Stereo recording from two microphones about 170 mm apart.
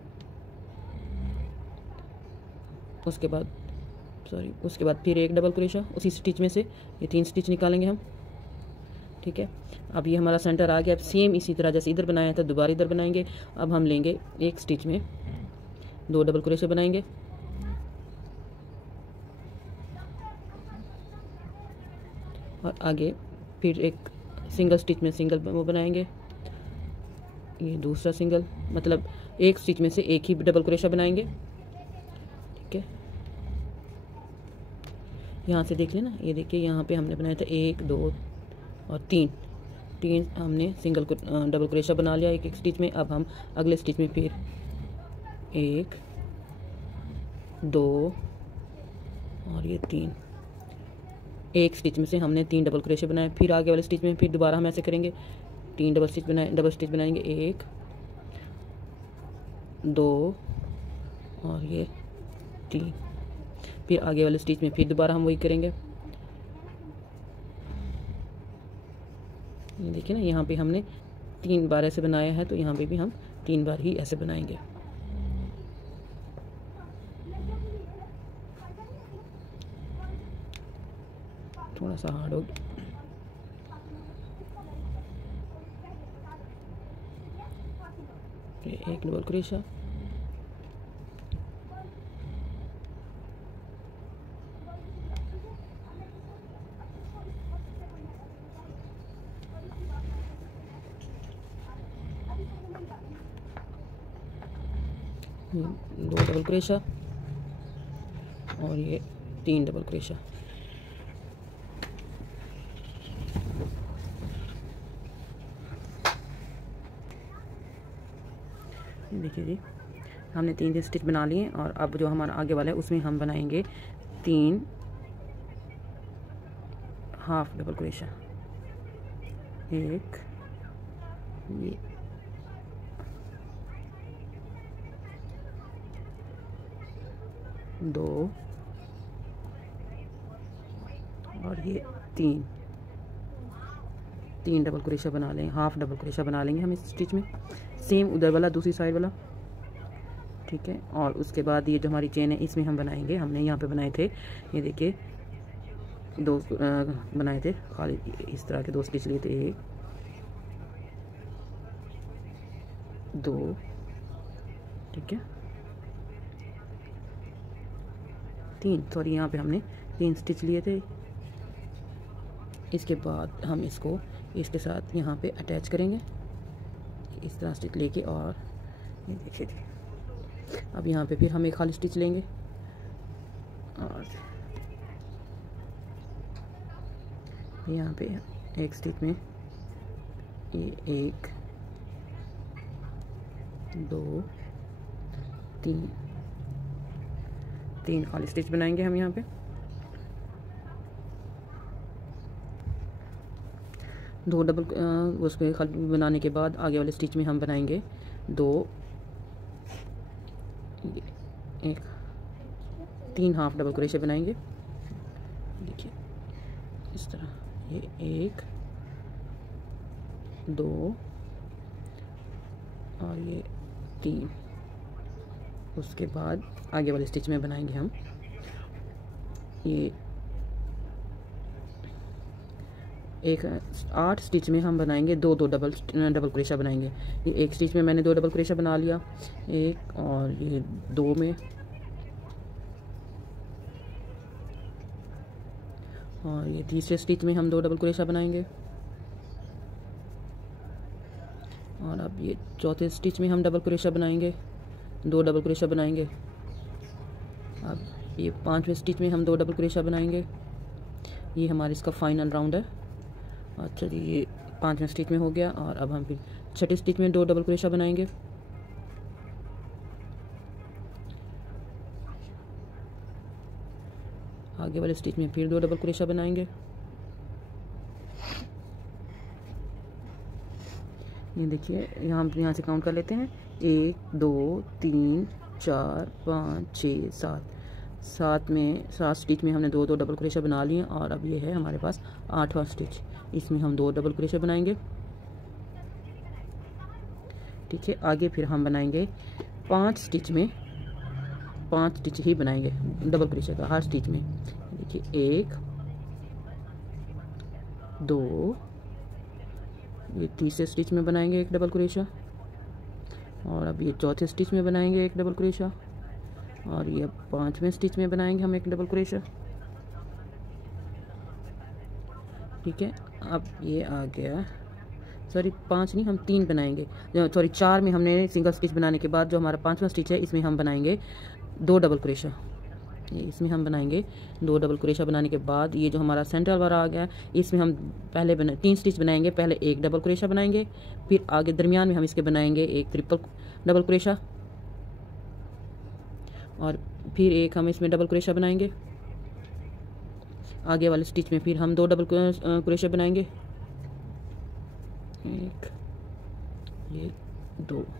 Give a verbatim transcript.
उसके बाद सॉरी उसके बाद फिर एक डबल क्रोशा उसी स्टिच में से ये तीन स्टिच निकालेंगे हम। ठीक है, अब ये हमारा सेंटर आ गया। अब सेम इसी तरह जैसे इधर बनाया था दोबारा इधर बनाएंगे। अब हम लेंगे एक स्टिच में दो डबल क्रोशे बनाएंगे, और आगे फिर एक सिंगल स्टिच में सिंगल वो बनाएंगे, ये दूसरा सिंगल, मतलब एक स्टिच में से एक ही डबल क्रोशा बनाएंगे। ठीक है, यहाँ से देख लेना, ये देखिए यहाँ पे हमने बनाया था एक दो और तीन तीन हमने सिंगल डबल क्रोशा बना लिया एक एक स्टिच में। अब हम अगले स्टिच में फिर एक दो और ये तीन, एक स्टिच में से हमने तीन डबल क्रोशे बनाए। फिर आगे वाले स्टिच में फिर दोबारा हम ऐसे करेंगे, तीन डबल स्टिच बनाए डबल स्टिच बनाएंगे, एक दो और ये तीन। फिर आगे वाले स्टिच में फिर दोबारा हम वही करेंगे। ये देखिए ना, यहाँ पे हमने तीन बार ऐसे बनाया है, तो यहाँ पे भी हम तीन बार ही ऐसे बनाएंगे। थोड़ा सा हार्ड हो गया। एक डबल क्रोशा, दो डबल क्रोशा और ये तीन डबल क्रोशा। देखिए जी, हमने तीन तीन स्टिच बना लिए, और अब जो हमारा आगे वाला है उसमें हम बनाएंगे तीन हाफ डबल क्रोशा, एक ये दो और ये तीन तीन डबल क्रोशा बना लेंगे, हाफ डबल क्रोशा बना लेंगे हम इस स्टिच में। सेम उधर वाला दूसरी साइड वाला। ठीक है, और उसके बाद ये जो हमारी चेन है इसमें हम बनाएंगे, हमने यहाँ पे बनाए थे, ये देखिए दो आ, बनाए थे खाली इस तरह के दो स्टिच लिए थे, एक दो। ठीक है, तीन सॉरी यहाँ पे हमने तीन स्टिच लिए थे। इसके बाद हम इसको इसके साथ यहाँ पे अटैच करेंगे इस तरह स्टिच लेके, और ये देखिए अब यहाँ पे फिर हम एक खाली स्टिच लेंगे और यहाँ पे एक स्टिच में ये एक दो तीन तीन खाली स्टिच बनाएंगे हम यहाँ पे। दो डबल उसके खाली बनाने के बाद आगे वाले स्टिच में हम बनाएंगे दो एक तीन हाफ डबल क्रोशे बनाएंगे। देखिए इस तरह ये एक दो और ये तीन। उसके बाद आगे वाले स्टिच में बनाएंगे हम ये एक आठ स्टिच में हम बनाएंगे दो दो डबल डबल क्रोशा बनाएंगे। ये एक स्टिच में मैंने दो डबल क्रोशा बना लिया, एक और ये दो में और ये तीसरे स्टिच में हम दो डबल क्रोशा बनाएंगे और अब ये चौथे स्टिच में हम डबल क्रोशा बनाएंगे, दो डबल क्रोशा बनाएंगे। अब ये पांचवें स्टिच में हम दो डबल क्रोशा बनाएंगे। ये हमारा इसका फाइनल राउंड है। अच्छा जी ये पांचवें स्टिच में हो गया और अब हम फिर छठे स्टिच में दो डबल क्रोशा बनाएंगे आगे वाले स्टिच में फिर दो डबल क्रोशा बनाएंगे। ये देखिए यहाँ हम यहाँ से काउंट कर लेते हैं एक दो तीन चार पाँच छः सात सात में सात स्टिच में हमने दो दो डबल क्रोशा बना लिए और अब ये है हमारे पास आठवां स्टिच। इसमें हम दो डबल क्रोशा बनाएंगे। ठीक है, आगे फिर हम बनाएंगे पांच स्टिच में पांच स्टिच ही बनाएंगे डबल क्रोशा का हर स्टिच में। देखिए एक दो, ये तीसरे स्टिच में बनाएंगे एक डबल क्रोशा और अब ये चौथे स्टिच में बनाएंगे एक डबल क्रोशा और ये पांचवें स्टिच में बनाएंगे हम एक डबल क्रोशा। ठीक है, अब ये आ गया, सॉरी पांच नहीं हम तीन बनाएंगे, सॉरी चार में हमने सिंगल स्टिच बनाने के बाद जो हमारा पांचवा स्टिच है इसमें हम बनाएंगे दो डबल क्रोशा। ये इसमें हम बनाएंगे दो डबल क्रोशा बनाने के बाद ये जो हमारा सेंट्रल वाला आ गया इसमें हम पहले बना तीन स्टिच बनाएंगे, पहले एक डबल क्रोशा बनाएंगे, फिर आगे दरमियान में हम इसके बनाएंगे एक ट्रिपल डबल क्रोशा और फिर एक हम इसमें डबल क्रोशा बनाएंगे। आगे वाले स्टिच में फिर हम दो डबल क्रोशा बनाएंगे, एक ये दो।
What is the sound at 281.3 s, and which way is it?
Speech, 20° left (ahead or behind).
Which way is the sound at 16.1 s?
35° left (ahead or behind).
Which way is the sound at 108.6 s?
35° left (ahead or behind).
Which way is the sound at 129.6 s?
15° left (ahead or behind).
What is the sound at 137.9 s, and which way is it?
Speech, 15° left (ahead or behind).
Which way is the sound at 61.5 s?
35° left (ahead or behind).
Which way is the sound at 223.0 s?
30° left (ahead or behind).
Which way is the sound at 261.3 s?
25° left (ahead or behind).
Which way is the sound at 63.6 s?
35° left (ahead or behind).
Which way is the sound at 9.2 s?
35° left (ahead or behind).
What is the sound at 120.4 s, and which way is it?
Speech, 10° left (ahead or behind).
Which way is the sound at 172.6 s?
30° left (ahead or behind).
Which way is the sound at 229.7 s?
25° left (ahead or behind).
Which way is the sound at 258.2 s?
30° left (ahead or behind).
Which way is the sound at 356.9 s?
30° left (ahead or behind).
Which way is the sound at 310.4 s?
25° left (ahead or behind).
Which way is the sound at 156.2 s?
15° left (ahead or behind).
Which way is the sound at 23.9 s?
35° left (ahead or behind).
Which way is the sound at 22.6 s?
35° left (ahead or behind).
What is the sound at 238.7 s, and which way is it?
Speech, 25° left (ahead or behind).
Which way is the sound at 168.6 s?
15° left (ahead or behind).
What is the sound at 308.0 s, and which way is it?
Speech, 25° left (ahead or behind).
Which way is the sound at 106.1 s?
40° left (ahead or behind).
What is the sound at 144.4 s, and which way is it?
Speech, 20° left (ahead or behind).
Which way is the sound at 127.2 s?
10° left (ahead or behind).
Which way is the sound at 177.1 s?
25° left (ahead or behind).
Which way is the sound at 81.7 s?
35° left (ahead or behind).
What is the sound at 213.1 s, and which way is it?
Speech, 25° left (ahead or behind).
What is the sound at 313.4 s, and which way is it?
Speech, 25° left (ahead or behind).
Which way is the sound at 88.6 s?
35° left (ahead or behind).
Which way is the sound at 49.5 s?
35° left (ahead or behind).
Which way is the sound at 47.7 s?
40° left (ahead or behind).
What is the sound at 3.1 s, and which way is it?
Speech, 35° left (ahead or behind).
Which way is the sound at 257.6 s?
30° left (ahead or behind).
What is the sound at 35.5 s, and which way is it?
Speech, 35° left (ahead or behind).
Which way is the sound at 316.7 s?
25° left (ahead or behind).